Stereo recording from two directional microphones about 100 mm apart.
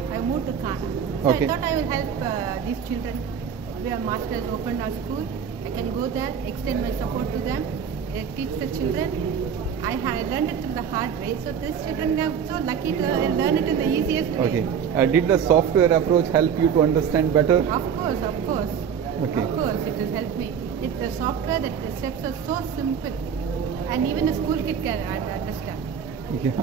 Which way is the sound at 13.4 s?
30° right (ahead or behind).